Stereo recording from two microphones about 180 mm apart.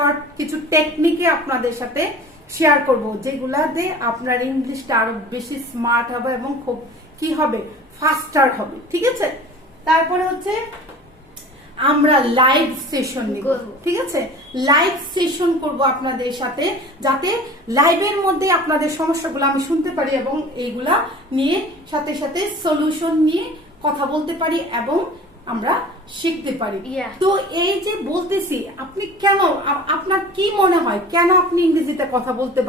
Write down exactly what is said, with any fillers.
কিছু টেকনিকে আপনাদের সাথে শেয়ার করব, যেগুলাতে আপনার ইংলিশটা আরো বেশি স্মার্ট হবে এবং খুব কি হবে, ফাস্টার হবে। ঠিক আছে, তারপরে হচ্ছে আমরা লাইভ সেশন নিব। ঠিক আছে, লাইভ সেশন করব আপনাদের সাথে, যাতে লাইভের মধ্যে আপনাদের সমস্যাগুলো আমি শুনতে পারি এবং এইগুলা নিয়ে সাথে সাথে সলিউশন নিয়ে কথা বলতে পারি এবং আমরা শিখতে পারি। তো এই যে বলতেছি, আপনি কেন, আপনার কি মনে হয় কেন আপনি ইংরেজিতে কথা বলতে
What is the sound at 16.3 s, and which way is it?
A woman's voice, 20° right (ahead or behind).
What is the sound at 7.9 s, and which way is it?
A woman's voice, 15° right (ahead or behind).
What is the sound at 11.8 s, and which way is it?
A woman's voice, 30° right (ahead or behind).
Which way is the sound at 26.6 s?
25° right (ahead or behind).